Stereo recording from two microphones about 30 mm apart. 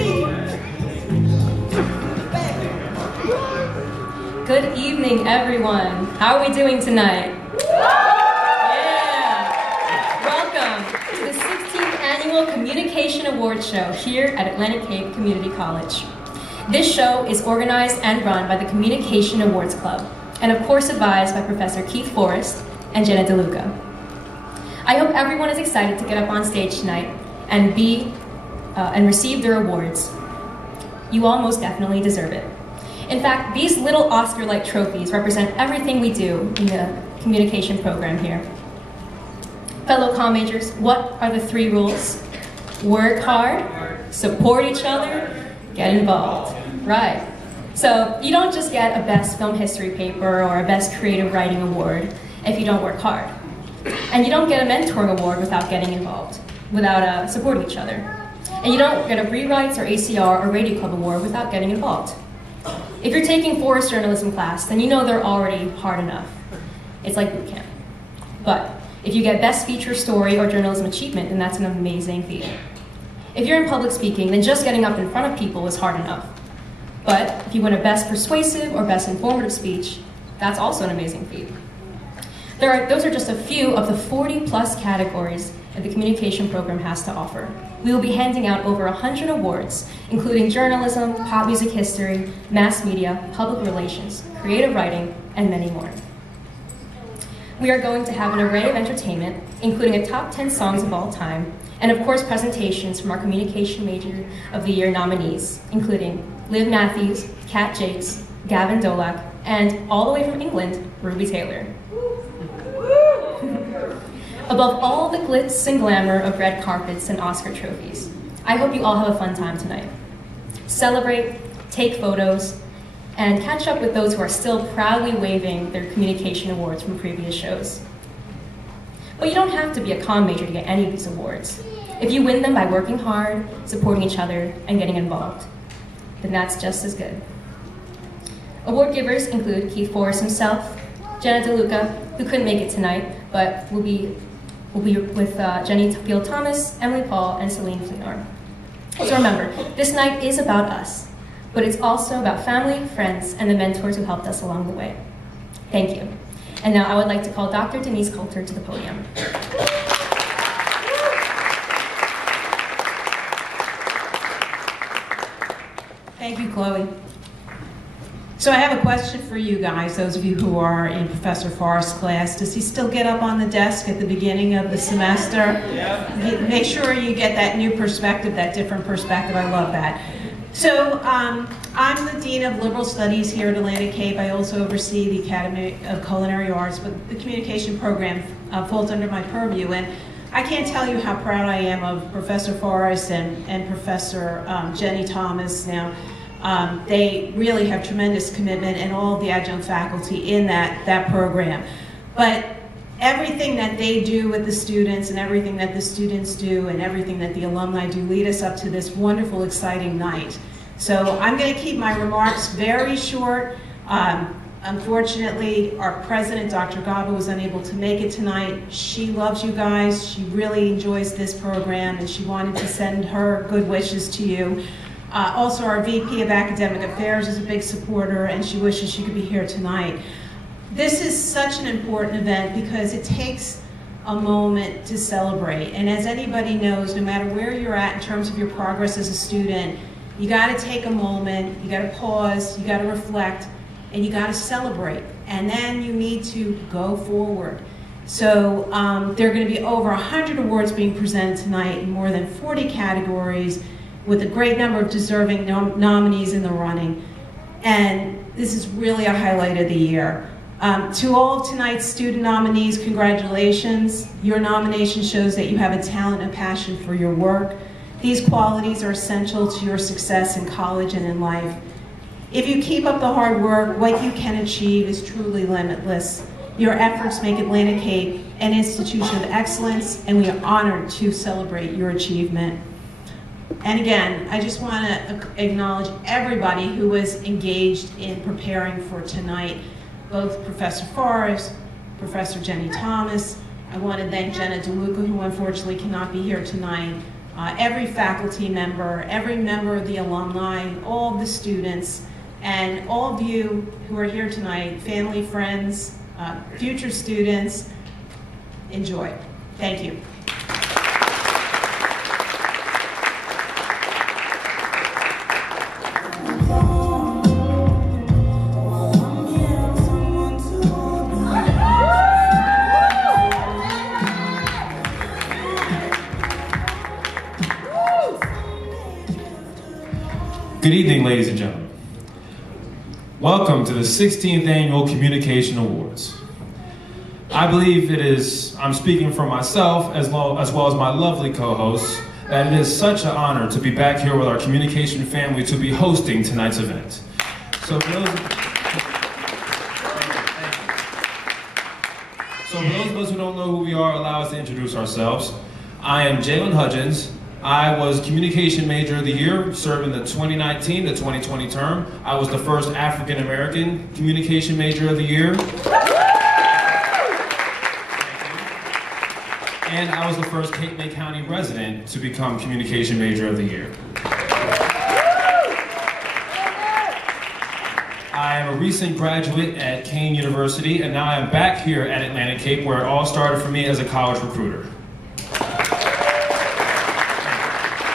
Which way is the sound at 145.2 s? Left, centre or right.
Centre.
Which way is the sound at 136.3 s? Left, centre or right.
Centre.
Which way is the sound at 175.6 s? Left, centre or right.
Centre.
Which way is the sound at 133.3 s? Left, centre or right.
Centre.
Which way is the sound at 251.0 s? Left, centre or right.
Centre.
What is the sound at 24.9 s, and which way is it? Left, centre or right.
A woman's voice, centre.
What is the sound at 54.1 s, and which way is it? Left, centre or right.
A woman's voice, centre.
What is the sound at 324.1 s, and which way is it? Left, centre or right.
Music, left.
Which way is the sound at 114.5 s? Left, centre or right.
Centre.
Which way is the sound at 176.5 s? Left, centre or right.
Centre.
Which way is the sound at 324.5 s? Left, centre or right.
Centre.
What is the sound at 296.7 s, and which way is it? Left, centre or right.
A woman's voice, centre.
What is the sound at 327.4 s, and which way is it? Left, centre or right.
Music, left.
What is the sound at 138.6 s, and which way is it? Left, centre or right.
A woman's voice, centre.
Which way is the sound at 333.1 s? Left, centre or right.
Centre.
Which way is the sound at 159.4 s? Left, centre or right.
Left.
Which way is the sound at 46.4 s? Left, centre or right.
Centre.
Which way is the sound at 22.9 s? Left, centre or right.
Centre.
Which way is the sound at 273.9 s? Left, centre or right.
Centre.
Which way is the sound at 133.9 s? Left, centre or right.
Centre.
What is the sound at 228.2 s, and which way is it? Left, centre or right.
A woman's voice, centre.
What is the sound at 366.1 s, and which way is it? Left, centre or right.
Music, centre.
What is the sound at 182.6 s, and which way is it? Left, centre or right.
A woman's voice, centre.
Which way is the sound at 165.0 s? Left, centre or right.
Centre.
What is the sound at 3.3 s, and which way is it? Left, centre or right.
Music, centre.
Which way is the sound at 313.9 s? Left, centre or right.
Centre.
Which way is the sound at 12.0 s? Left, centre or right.
Centre.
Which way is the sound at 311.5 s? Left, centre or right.
Left.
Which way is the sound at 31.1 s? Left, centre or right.
Centre.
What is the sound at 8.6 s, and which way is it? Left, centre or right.
Crowd, centre.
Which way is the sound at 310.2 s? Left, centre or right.
Left.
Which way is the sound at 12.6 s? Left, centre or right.
Centre.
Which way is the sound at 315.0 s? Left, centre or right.
Left.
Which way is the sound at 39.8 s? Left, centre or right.
Centre.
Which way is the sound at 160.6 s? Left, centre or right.
Centre.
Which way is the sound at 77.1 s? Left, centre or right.
Centre.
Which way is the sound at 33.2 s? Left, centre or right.
Centre.